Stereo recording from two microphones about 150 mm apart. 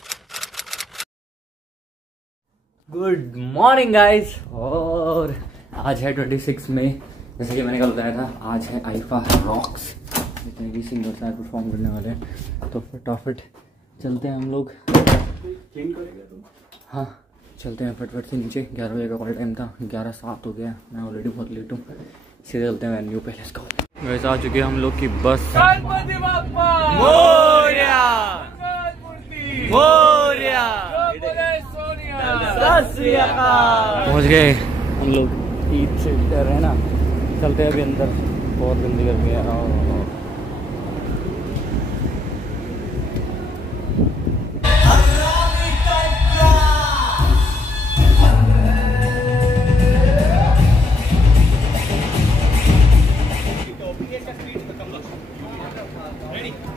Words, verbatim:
Good morning guys. और आज है छब्बीस मई, जैसे कि मैंने कल बताया था। आज है आईफा रॉक्स, जितने भी सिंगर्स हैं परफॉर्म करने वाले हैं। तो फटाफट चलते हैं हम लोग। चेंज करेगा तुम? हाँ चलते हैं फटाफट से नीचे। ग्यारह बजे का कॉल टाइम था, ग्यारह सात हो गया। मैं ऑलरेडी बहुत लेट हूँ, सीधे चलते हैं वेन्यू पे। Let's go. वैसे आ चुके हैं हम लोग की बस। पहुँच गए हम लोग। ईद से डर है ना, चलते हैं अभी अंदर। बहुत गंदी गर्मी है।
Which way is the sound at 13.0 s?
20° left (ahead or behind).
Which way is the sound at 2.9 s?
Centre (ahead or behind).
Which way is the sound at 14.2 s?
45° left (ahead or behind).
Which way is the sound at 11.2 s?
15° left (ahead or behind).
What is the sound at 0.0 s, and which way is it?
Typewriter, centre (ahead or behind).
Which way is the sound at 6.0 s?
15° left (ahead or behind).